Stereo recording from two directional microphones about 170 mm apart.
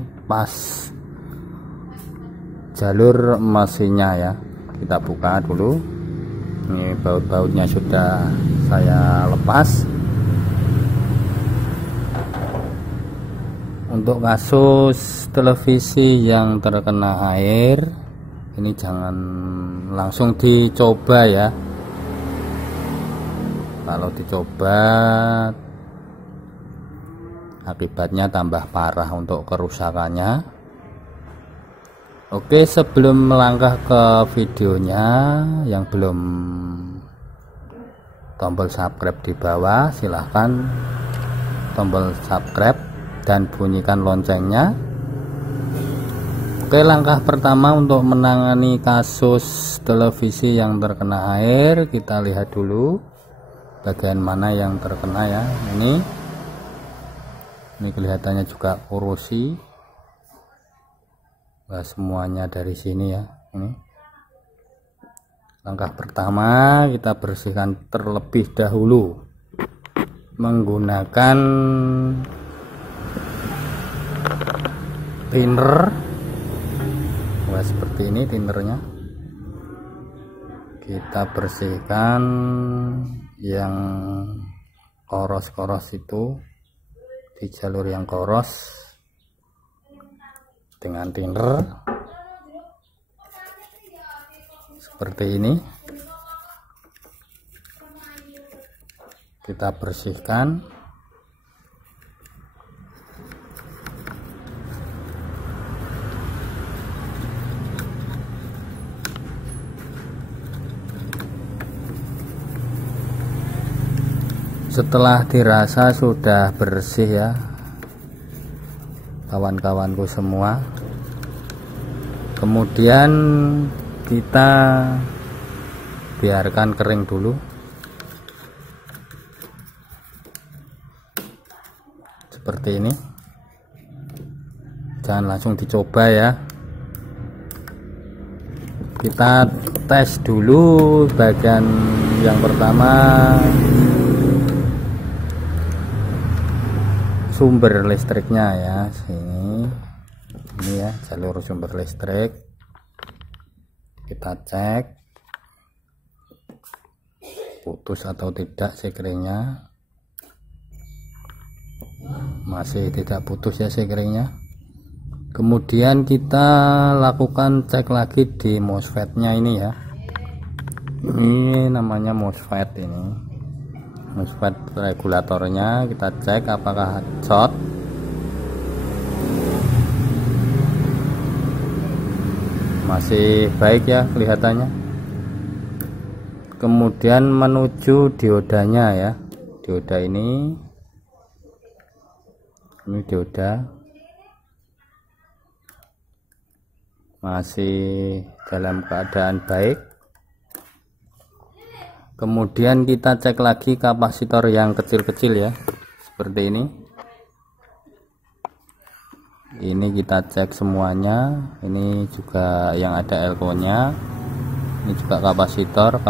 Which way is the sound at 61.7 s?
20° right (ahead or behind).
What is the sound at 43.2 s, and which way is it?
A man's voice, 25° right (ahead or behind).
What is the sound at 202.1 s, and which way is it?
Speech, 20° right (ahead or behind).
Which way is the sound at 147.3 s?
20° right (ahead or behind).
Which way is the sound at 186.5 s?
15° right (ahead or behind).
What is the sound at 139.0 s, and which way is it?
Speech, 20° right (ahead or behind).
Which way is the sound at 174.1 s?
25° right (ahead or behind).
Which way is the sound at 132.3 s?
25° right (ahead or behind).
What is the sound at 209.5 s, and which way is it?
Speech, 30° right (ahead or behind).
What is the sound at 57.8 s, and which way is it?
A man's voice, 25° right (ahead or behind).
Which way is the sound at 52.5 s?
5° right (ahead or behind).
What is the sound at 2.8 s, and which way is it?
Speech, 20° right (ahead or behind).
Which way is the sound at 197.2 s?
20° right (ahead or behind).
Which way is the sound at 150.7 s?
15° right (ahead or behind).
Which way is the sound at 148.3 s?
25° right (ahead or behind).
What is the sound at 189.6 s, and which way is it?
Speech, 20° right (ahead or behind).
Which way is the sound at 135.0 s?
25° right (ahead or behind).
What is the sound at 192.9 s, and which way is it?
Speech, 20° right (ahead or behind).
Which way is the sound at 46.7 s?
25° right (ahead or behind).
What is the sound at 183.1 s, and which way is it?
Speech, 20° right (ahead or behind).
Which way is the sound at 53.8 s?
25° right (ahead or behind).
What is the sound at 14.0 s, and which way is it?
Speech, 20° right (ahead or behind).